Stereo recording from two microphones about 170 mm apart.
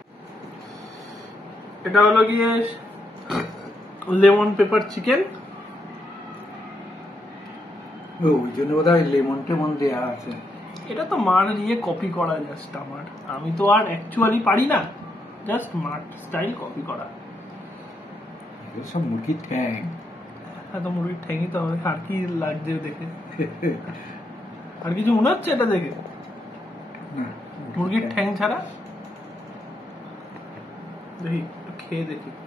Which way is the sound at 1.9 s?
Centre (ahead or behind).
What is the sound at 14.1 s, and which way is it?
A woman's voice, 10° left (ahead or behind).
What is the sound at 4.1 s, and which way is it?
A woman's voice, 10° left (ahead or behind).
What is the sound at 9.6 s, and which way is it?
A woman's voice, 20° left (ahead or behind).